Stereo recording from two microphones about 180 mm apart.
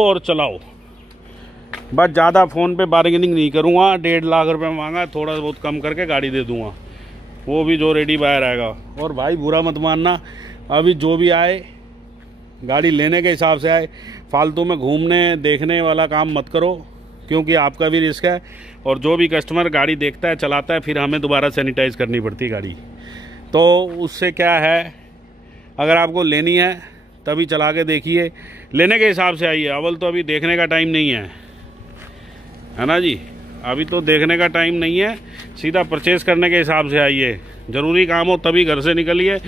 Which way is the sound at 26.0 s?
20° right (ahead or behind).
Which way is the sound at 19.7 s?
5° left (ahead or behind).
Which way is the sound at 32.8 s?
Centre (ahead or behind).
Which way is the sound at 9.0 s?
20° right (ahead or behind).